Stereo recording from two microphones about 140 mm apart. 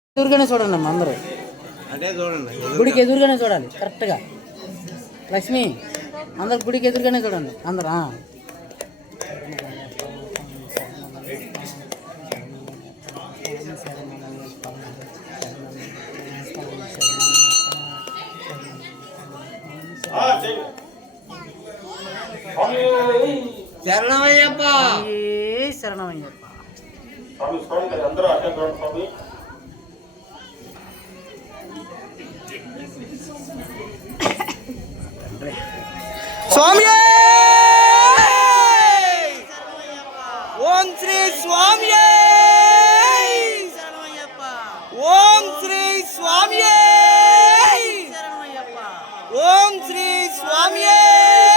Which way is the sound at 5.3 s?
40° left (ahead or behind).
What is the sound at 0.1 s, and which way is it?
Speech, 30° left (ahead or behind).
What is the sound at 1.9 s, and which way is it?
A man's voice, 40° right (ahead or behind).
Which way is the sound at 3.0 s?
45° left (ahead or behind).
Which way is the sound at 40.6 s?
45° right (ahead or behind).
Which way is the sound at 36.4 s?
35° right (ahead or behind).